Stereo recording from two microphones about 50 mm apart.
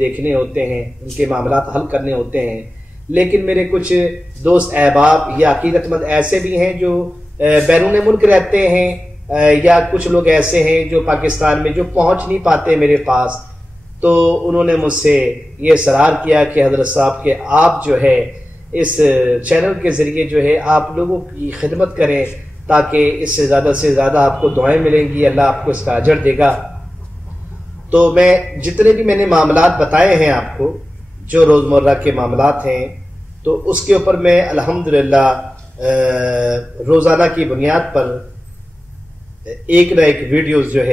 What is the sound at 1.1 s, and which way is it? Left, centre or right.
A man's voice, centre.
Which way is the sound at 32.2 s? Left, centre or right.
Centre.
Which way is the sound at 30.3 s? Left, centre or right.
Centre.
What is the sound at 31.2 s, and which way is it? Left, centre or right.
A man's voice, right.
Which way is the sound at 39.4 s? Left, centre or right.
Right.